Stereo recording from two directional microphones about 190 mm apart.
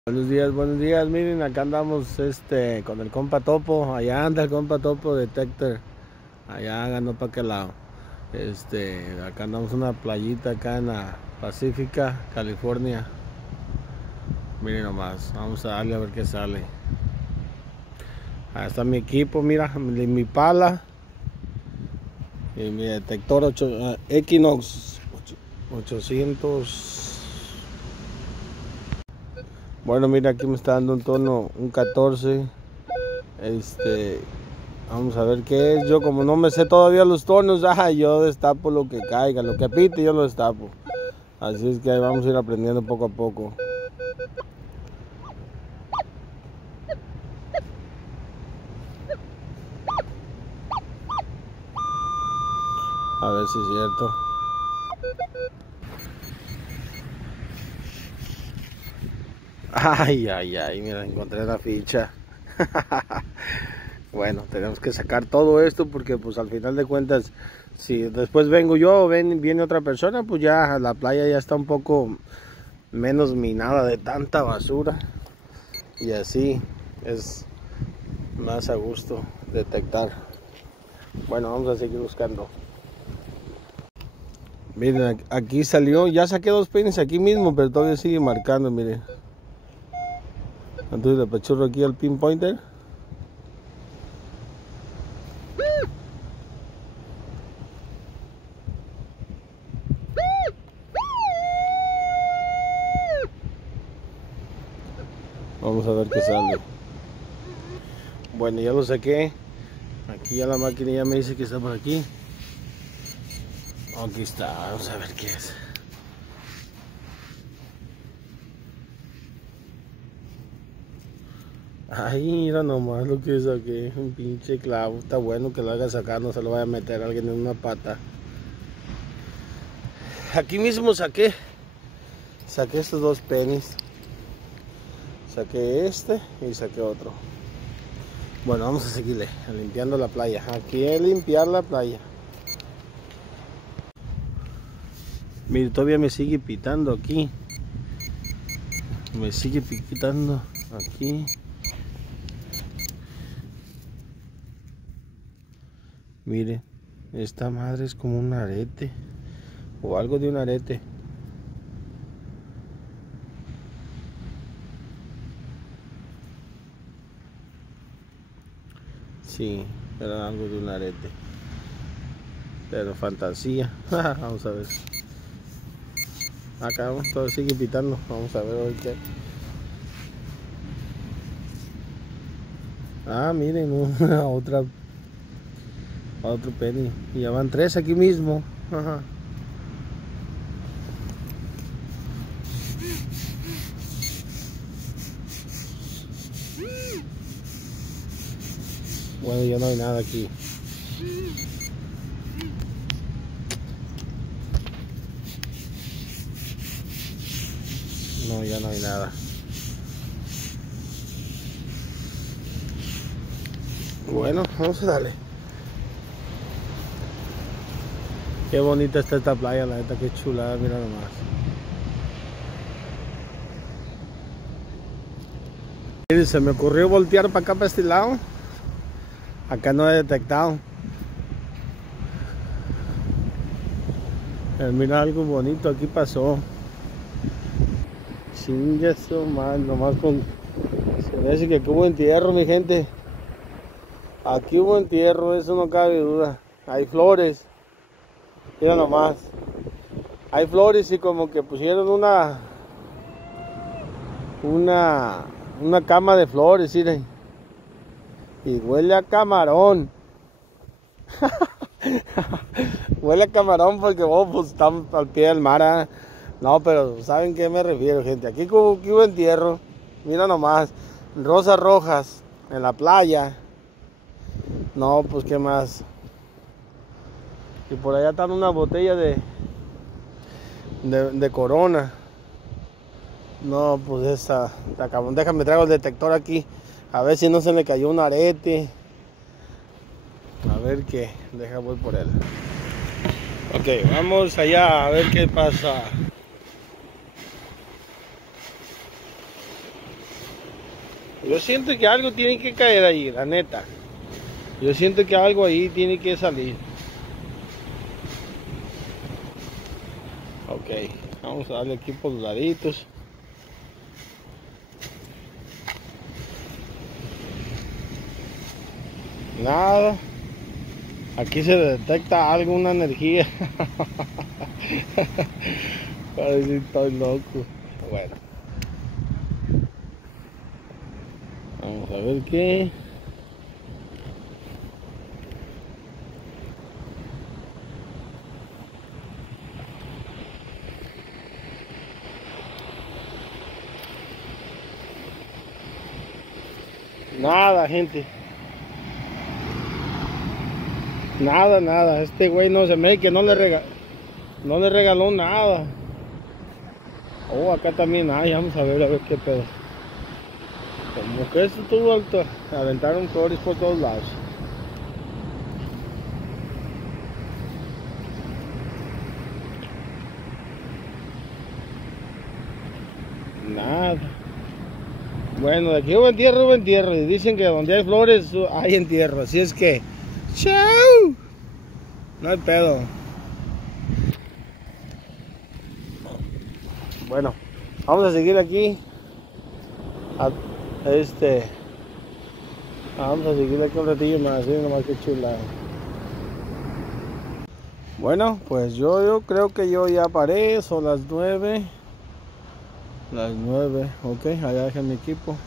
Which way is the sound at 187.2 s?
10° left (ahead or behind).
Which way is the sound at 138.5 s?
15° left (ahead or behind).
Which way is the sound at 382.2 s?
50° left (ahead or behind).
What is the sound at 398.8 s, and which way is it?
Speech, 20° left (ahead or behind).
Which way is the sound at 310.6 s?
40° left (ahead or behind).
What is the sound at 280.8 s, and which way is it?
Speech, centre (ahead or behind).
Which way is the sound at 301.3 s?
40° left (ahead or behind).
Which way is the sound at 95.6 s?
20° left (ahead or behind).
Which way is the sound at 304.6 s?
40° left (ahead or behind).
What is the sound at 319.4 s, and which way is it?
Speech, 40° left (ahead or behind).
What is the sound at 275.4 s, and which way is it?
A man's voice, 35° left (ahead or behind).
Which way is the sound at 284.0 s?
30° left (ahead or behind).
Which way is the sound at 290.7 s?
Centre (ahead or behind).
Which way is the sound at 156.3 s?
10° left (ahead or behind).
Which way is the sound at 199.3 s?
25° left (ahead or behind).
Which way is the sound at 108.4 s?
5° left (ahead or behind).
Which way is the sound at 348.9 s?
35° left (ahead or behind).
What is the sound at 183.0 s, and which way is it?
Speech, 15° left (ahead or behind).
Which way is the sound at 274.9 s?
20° left (ahead or behind).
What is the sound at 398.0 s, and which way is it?
Speech, 10° left (ahead or behind).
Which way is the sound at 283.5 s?
10° left (ahead or behind).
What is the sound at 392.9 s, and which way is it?
Speech, 10° left (ahead or behind).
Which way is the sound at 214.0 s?
15° left (ahead or behind).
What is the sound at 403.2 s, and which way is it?
Speech, 5° left (ahead or behind).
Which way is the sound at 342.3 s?
35° left (ahead or behind).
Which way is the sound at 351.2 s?
45° left (ahead or behind).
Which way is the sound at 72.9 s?
10° left (ahead or behind).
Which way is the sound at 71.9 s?
20° left (ahead or behind).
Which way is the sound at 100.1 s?
20° left (ahead or behind).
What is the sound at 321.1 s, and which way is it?
Speech, 50° left (ahead or behind).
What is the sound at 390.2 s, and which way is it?
Speech, 25° left (ahead or behind).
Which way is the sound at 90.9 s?
10° left (ahead or behind).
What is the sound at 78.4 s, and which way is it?
Speech, 15° left (ahead or behind).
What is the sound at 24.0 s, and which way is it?
Speech, 40° left (ahead or behind).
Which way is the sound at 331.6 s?
35° left (ahead or behind).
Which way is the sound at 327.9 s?
40° left (ahead or behind).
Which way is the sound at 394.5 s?
30° left (ahead or behind).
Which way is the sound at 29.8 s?
Centre (ahead or behind).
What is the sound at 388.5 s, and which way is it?
Speech, 20° left (ahead or behind).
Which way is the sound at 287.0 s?
35° left (ahead or behind).